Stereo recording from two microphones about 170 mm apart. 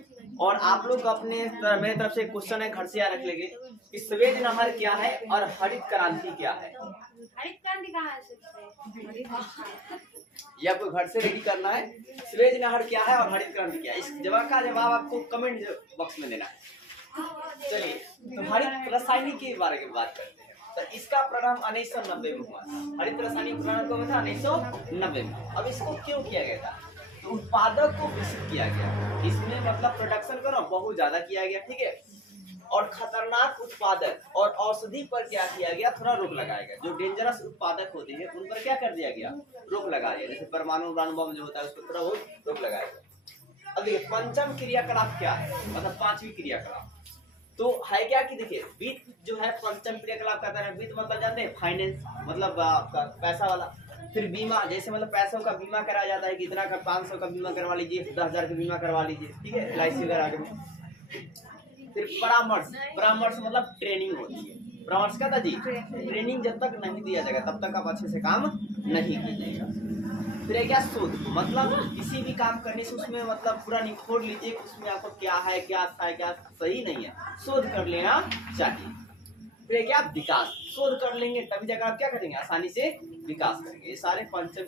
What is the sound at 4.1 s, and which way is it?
Speech, 10° right (ahead or behind).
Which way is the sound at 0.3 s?
30° left (ahead or behind).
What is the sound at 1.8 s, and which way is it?
Speech, 5° left (ahead or behind).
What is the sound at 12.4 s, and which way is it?
Speech, 40° left (ahead or behind).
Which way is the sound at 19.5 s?
35° left (ahead or behind).